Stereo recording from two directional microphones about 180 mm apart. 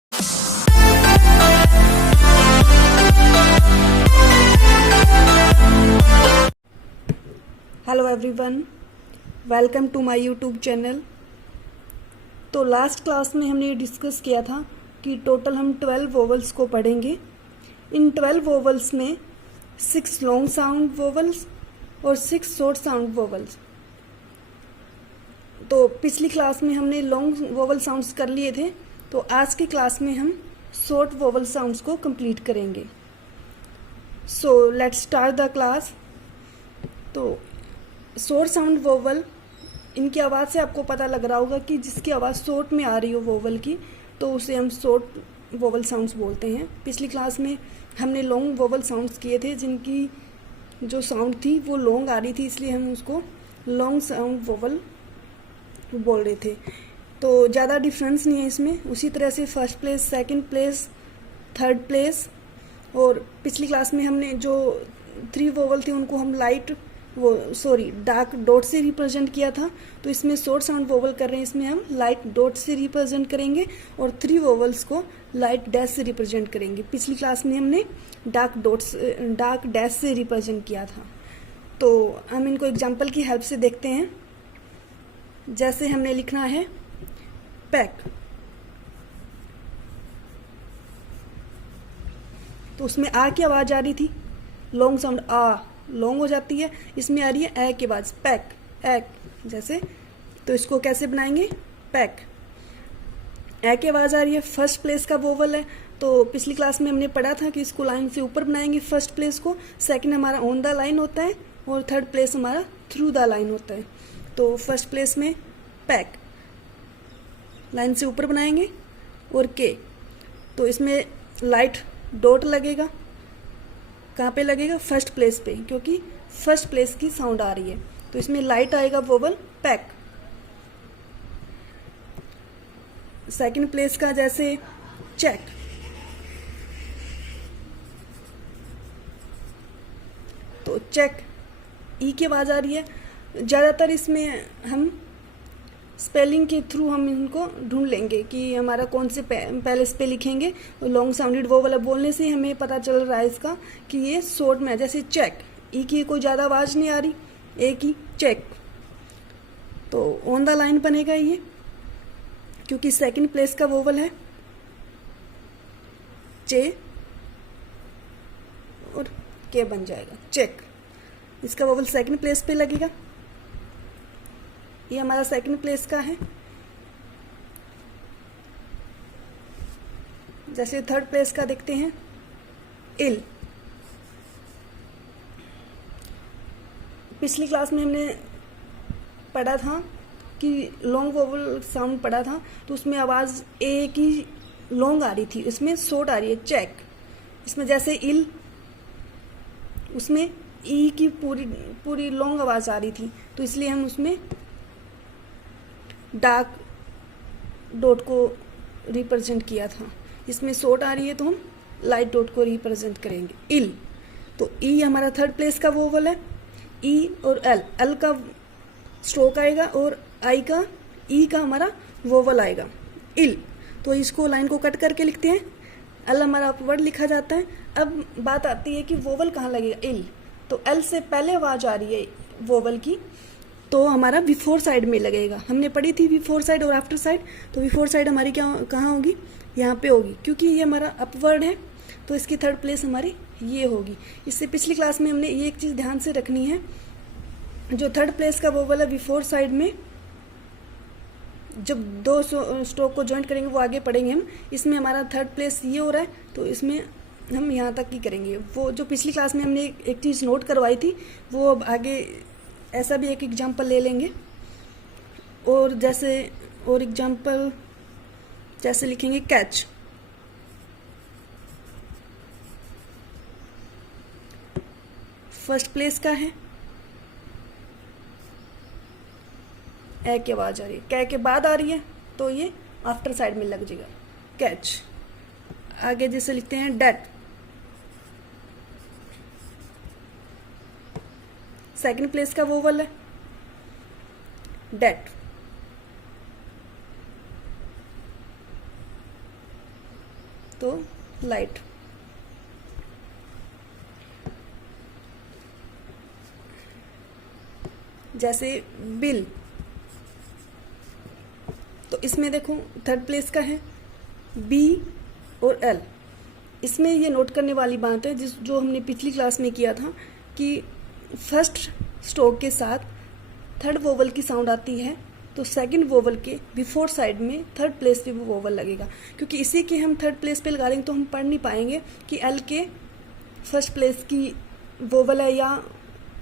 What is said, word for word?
Hello everyone, welcome to my YouTube channel. तो last class में हमने डिस्कस किया था कि टोटल हम ट्वेल्व वोवल्स को पढ़ेंगे। इन ट्वेल्व वोवल्स में सिक्स लॉन्ग साउंड वोवल्स और सिक्स शॉर्ट साउंड वोवल्स। तो पिछली क्लास में हमने लॉन्ग वोवल साउंड्स कर लिए थे, तो आज की क्लास में हम शॉर्ट वोवल साउंड्स को कंप्लीट करेंगे। So let's start the class. तो शॉर्ट साउंड वोवल, इनकी आवाज़ से आपको पता लग रहा होगा कि जिसकी आवाज़ शॉर्ट में आ रही हो वोवल की, तो उसे हम शॉर्ट वोवल साउंड्स बोलते हैं। पिछली क्लास में हमने लॉन्ग वोवल साउंड्स किए थे, जिनकी जो साउंड थी वो लॉन्ग आ रही थी, इसलिए हम उसको लॉन्ग साउंड वोवल बोल रहे थे। तो ज़्यादा डिफरेंस नहीं है इसमें। उसी तरह से first place, second place, third place, और पिछली क्लास में हमने जो थ्री वोवल थे उनको हम लाइट वो सॉरी डार्क डॉट से रिप्रेजेंट किया था। तो इसमें शॉर्ट साउंड वोवल कर रहे हैं, इसमें हम लाइट डॉट से रिप्रेजेंट करेंगे और थ्री वोवल्स को लाइट डैश से रिप्रेजेंट करेंगे। पिछली क्लास में हमने डार्क डॉट से डार्क डैश से रिप्रेजेंट किया था। तो हम इनको एग्जाम्पल की हेल्प से देखते हैं। जैसे हमने लिखना है पैक, तो उसमें आ की आवाज आ रही थी, लॉन्ग साउंड आ लॉन्ग हो जाती है। इसमें आ रही है ए की आवाज, पैक एक जैसे। तो इसको कैसे बनाएंगे, पैक। ए की आवाज आ रही है, फर्स्ट प्लेस का वोवल है। तो पिछली क्लास में हमने पढ़ा था कि इसको लाइन से ऊपर बनाएंगे फर्स्ट प्लेस को, सेकंड हमारा ऑन द लाइन होता है और थर्ड प्लेस हमारा थ्रू द लाइन होता है। तो फर्स्ट प्लेस में पैक लाइन से ऊपर बनाएंगे और के, तो इसमें लाइट डॉट लगेगा। कहाँ पे लगेगा, फर्स्ट प्लेस पे, क्योंकि फर्स्ट प्लेस की साउंड आ रही है। तो इसमें लाइट आएगा वोवल पैक। सेकंड प्लेस का जैसे चेक, तो चेक ई की आवाज आ रही है। ज्यादातर इसमें हम स्पेलिंग के थ्रू हम इनको ढूंढ लेंगे कि हमारा कौन से पहले पे लिखेंगे। लॉन्ग साउंडेड वोवल बोलने से हमें पता चल रहा है इसका कि ये शॉर्ट में है। जैसे चेक, ई की कोई ज़्यादा आवाज़ नहीं आ रही, ए की चेक, तो ऑन द लाइन बनेगा ये, क्योंकि सेकंड प्लेस का वोवल है चे और के बन जाएगा चेक। इसका वोवल सेकंड प्लेस पे लगेगा। ये हमारा सेकंड प्लेस का है। जैसे थर्ड प्लेस का देखते हैं, इल। पिछली क्लास में हमने पढ़ा था कि लॉन्ग वोवल साउंड पढ़ा था, तो उसमें आवाज़ ए की लॉन्ग आ रही थी, इसमें शॉर्ट आ रही है, चेक। इसमें जैसे इल, उसमें ई की पूरी पूरी लॉन्ग आवाज़ आ रही थी, तो इसलिए हम उसमें डार्क डॉट को रिप्रेजेंट किया था। इसमें शॉर्ट आ रही है तो हम लाइट डॉट को रिप्रेजेंट करेंगे, इल। तो ई हमारा थर्ड प्लेस का वोवल है। ई और एल, एल का स्ट्रोक आएगा और आई का ई का हमारा वोवल आएगा, इल। तो इसको लाइन को कट करके लिखते हैं, एल हमारा अपवर्ड लिखा जाता है। अब बात आती है कि वोवल कहाँ लगेगा, इल। तो एल से पहले आवाज आ रही है वोवल की, तो हमारा बिफोर साइड में लगेगा। हमने पढ़ी थी बिफोर साइड और आफ्टर साइड, तो बिफोर साइड हमारी क्या कहाँ होगी, यहाँ पे होगी, क्योंकि ये हमारा अपवर्ड है तो इसकी थर्ड प्लेस हमारी ये होगी। इससे पिछली क्लास में हमने ये एक चीज़ ध्यान से रखनी है, जो थर्ड प्लेस का वोवल है बिफोर साइड में जब दो स्ट्रोक को ज्वाइंट करेंगे वो आगे पढ़ेंगे हम। इसमें हमारा थर्ड प्लेस ये हो रहा है तो इसमें हम यहाँ तक ही करेंगे। वो जो पिछली क्लास में हमने एक चीज़ नोट करवाई थी वो अब आगे ऐसा भी एक एग्जांपल ले लेंगे। और जैसे और एग्जांपल जैसे लिखेंगे कैच, फर्स्ट प्लेस का है, ए की आवाज आ रही है, कै के बाद आ रही है तो ये आफ्टर साइड में लग जाएगा, कैच। आगे जैसे लिखते हैं डेट, सेकंड प्लेस का वोवल है, डेट। तो लाइट। जैसे बिल, तो इसमें देखो थर्ड प्लेस का है बी और एल। इसमें ये नोट करने वाली बात है जिस जो हमने पिछली क्लास में किया था कि फर्स्ट स्ट्रोक के साथ थर्ड वोवल की साउंड आती है तो सेकंड वोवल के बिफोर साइड में थर्ड प्लेस पे वो वोवल लगेगा, क्योंकि इसी के हम थर्ड प्लेस पे लगा लेंगे तो हम पढ़ नहीं पाएंगे कि एल के फर्स्ट प्लेस की वोवल है या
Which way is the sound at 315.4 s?
60° right (ahead or behind).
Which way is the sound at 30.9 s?
35° right (ahead or behind).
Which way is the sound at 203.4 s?
55° right (ahead or behind).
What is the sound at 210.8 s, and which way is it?
Speech, 60° right (ahead or behind).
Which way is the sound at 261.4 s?
70° right (ahead or behind).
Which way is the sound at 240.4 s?
60° right (ahead or behind).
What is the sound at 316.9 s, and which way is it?
A woman's voice, 55° right (ahead or behind).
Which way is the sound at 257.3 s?
55° right (ahead or behind).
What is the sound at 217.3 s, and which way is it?
Speech, 55° right (ahead or behind).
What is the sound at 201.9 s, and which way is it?
Speech, 40° right (ahead or behind).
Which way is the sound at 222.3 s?
65° right (ahead or behind).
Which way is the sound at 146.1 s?
50° right (ahead or behind).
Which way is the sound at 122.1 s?
50° right (ahead or behind).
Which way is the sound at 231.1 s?
40° right (ahead or behind).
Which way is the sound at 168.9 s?
55° right (ahead or behind).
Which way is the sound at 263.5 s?
55° right (ahead or behind).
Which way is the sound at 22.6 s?
45° right (ahead or behind).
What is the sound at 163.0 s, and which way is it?
A woman's voice, 60° right (ahead or behind).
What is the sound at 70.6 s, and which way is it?
A woman's voice, 65° right (ahead or behind).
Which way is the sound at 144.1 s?
55° right (ahead or behind).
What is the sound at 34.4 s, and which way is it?
A woman's voice, 40° right (ahead or behind).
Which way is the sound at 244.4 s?
55° right (ahead or behind).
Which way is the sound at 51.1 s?
55° right (ahead or behind).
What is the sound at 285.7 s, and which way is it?
A woman's voice, 70° right (ahead or behind).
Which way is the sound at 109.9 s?
50° right (ahead or behind).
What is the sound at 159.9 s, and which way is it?
A woman's voice, 65° right (ahead or behind).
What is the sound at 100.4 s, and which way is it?
A woman's voice, 60° right (ahead or behind).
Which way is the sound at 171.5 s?
70° right (ahead or behind).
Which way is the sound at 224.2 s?
75° right (ahead or behind).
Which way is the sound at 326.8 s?
50° right (ahead or behind).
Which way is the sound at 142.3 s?
50° right (ahead or behind).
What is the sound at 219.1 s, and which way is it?
Speech, 65° right (ahead or behind).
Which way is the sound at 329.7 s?
65° right (ahead or behind).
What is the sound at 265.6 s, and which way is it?
A woman's voice, 55° right (ahead or behind).